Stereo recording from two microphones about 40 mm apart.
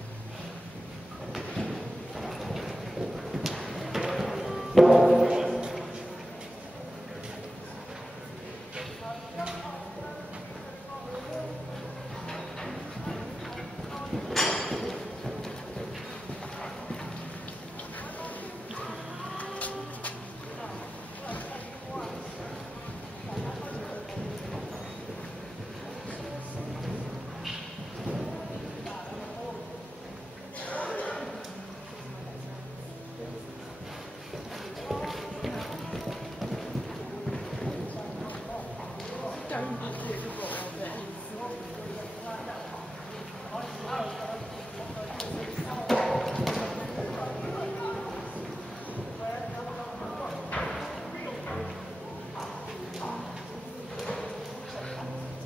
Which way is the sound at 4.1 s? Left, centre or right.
Centre.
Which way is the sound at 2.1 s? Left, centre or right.
Centre.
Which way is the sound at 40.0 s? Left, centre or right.
Left.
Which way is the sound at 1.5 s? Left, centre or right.
Centre.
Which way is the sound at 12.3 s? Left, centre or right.
Centre.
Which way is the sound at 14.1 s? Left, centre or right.
Centre.